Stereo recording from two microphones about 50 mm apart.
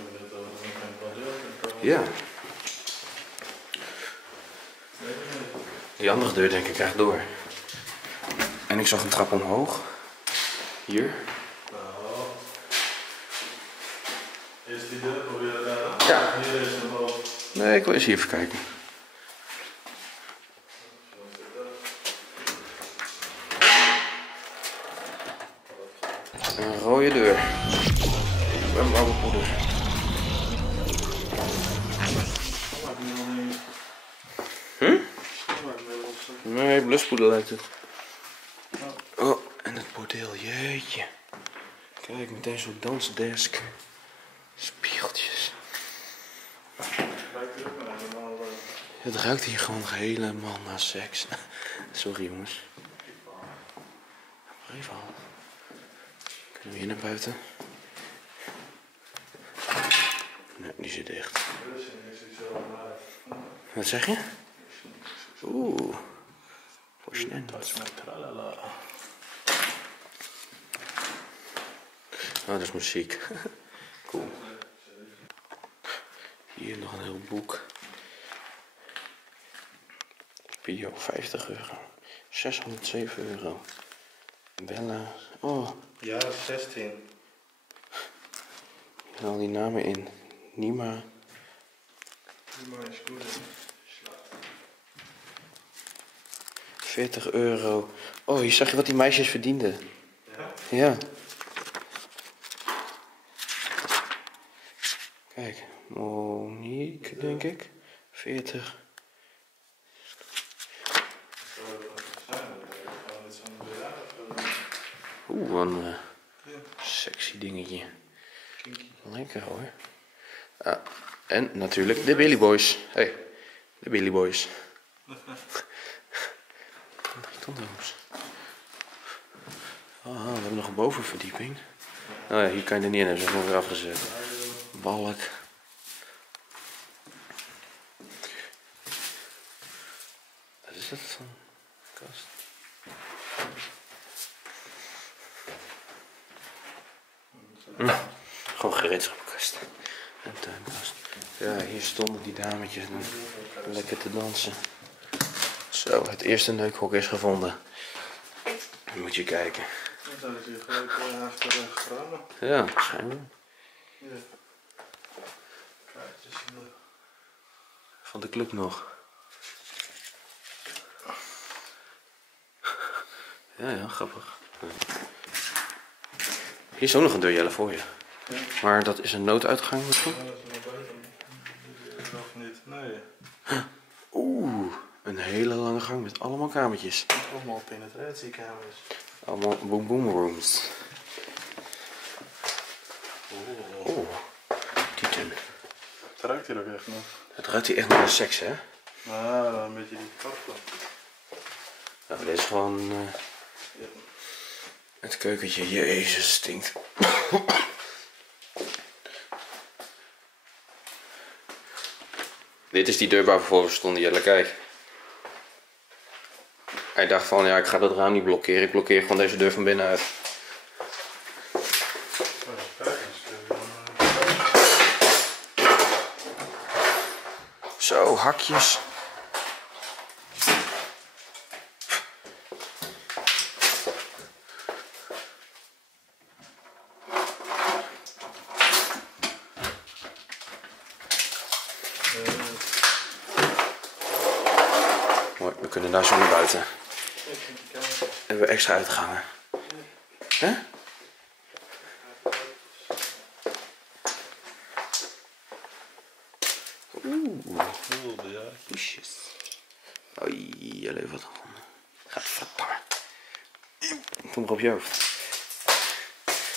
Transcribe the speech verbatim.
Ja. Die andere deur denk ik krijgt door. En ik zag een trap omhoog. Hier. Is die deur? Probeer je daar? Ja. Hier is hem ook. Nee, ik wil eens hier even kijken. Een rode deur. Een blauwe poeder. Hm? Nee, bluspoeder lijkt het. Oh, en het bordeel, jeetje. Kijk, meteen zo'n dansdesk. Spiegeltjes. Het ruikt hier gewoon helemaal naar seks. Sorry jongens. Even al. Kunnen we hier naar buiten? Nee, die zit dicht. Wat zeg je? Oeh. Oh, dat is muziek. Cool. Hier nog een heel boek. Video vijftig euro. zeshonderdzeven euro. Bella. Oh. Ja, zestien. Ik haal die namen in. Nima. Nima is goed. veertig euro. Oh, hier zag je wat die meisjes verdienden. Ja? Ja. Kijk, Monique, denk ik. veertig. Oeh, een uh, sexy dingetje. Lekker hoor. Ah, en natuurlijk de Billy Boys. Hey, de Billy Boys. Ah, we hebben nog een bovenverdieping. Oh ja, hier kan je er niet in hebben, ze hebben we weer afgezet. Balk. Wat is dat van kast? Hm. Gewoon gereedschapkast. En tuinkast. Ja, hier stonden die dametjes lekker te dansen. Zo, het eerste neukhok is gevonden. Dan moet je kijken. Dan is hier gelijk uh, gegraven. Ja, schijnbaar. Ja. Kaartjes van de club nog. Ja, ja, grappig. Ja. Hier is ook nog een deur, Jelle, voor je. Ja. Maar dat is een nooduitgang misschien? Ja, dat is nog buiten. Nog niet, nee. Oeh. Een hele lange gang met allemaal kamertjes. Allemaal penetratiekamers. Allemaal boom boom rooms. Oh, oh. Tieten. Het ruikt hier ook echt nog. Het ruikt hier echt nog naar seks, hè? Nou, een beetje die karpen. Nou, dit is gewoon uh, ja. Het keukentje. Jezus, stinkt. Dit is die deur waar we voor stonden, Jelle, kijk. Hij dacht van, ja, ik ga dat raam niet blokkeren. Ik blokkeer gewoon deze deur van binnenuit. Zo, hakjes. Mooi, we kunnen daar zo naar buiten. Hebben we extra uitgangen. Hè? Oeh. Poesjes. Oei, Jelle heeft wat gevonden. Gaat verdomme. Kom maar op je hoofd.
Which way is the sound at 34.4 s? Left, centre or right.
Centre.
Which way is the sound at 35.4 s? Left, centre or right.
Centre.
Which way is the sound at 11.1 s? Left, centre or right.
Centre.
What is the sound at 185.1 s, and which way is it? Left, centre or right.
Speech, centre.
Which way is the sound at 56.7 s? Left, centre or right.
Centre.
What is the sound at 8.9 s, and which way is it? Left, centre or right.
Speech, centre.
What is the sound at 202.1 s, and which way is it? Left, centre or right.
Speech, centre.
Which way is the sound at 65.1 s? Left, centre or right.
Centre.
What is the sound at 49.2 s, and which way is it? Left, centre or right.
Speech, centre.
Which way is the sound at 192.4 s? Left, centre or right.
Centre.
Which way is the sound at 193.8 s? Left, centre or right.
Centre.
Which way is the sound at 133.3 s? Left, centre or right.
Centre.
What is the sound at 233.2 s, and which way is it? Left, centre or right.
Dog, centre.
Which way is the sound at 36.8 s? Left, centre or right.
Centre.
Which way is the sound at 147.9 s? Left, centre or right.
Centre.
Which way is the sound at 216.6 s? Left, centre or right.
Centre.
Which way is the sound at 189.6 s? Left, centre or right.
Centre.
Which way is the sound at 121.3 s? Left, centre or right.
Centre.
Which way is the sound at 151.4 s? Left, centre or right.
Centre.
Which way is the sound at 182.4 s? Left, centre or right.
Centre.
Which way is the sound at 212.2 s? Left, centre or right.
Centre.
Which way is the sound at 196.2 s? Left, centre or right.
Centre.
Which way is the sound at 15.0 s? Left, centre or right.
Centre.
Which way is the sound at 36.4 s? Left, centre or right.
Centre.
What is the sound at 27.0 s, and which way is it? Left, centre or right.
Music, centre.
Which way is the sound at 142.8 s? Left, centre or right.
Centre.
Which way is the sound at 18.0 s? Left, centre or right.
Centre.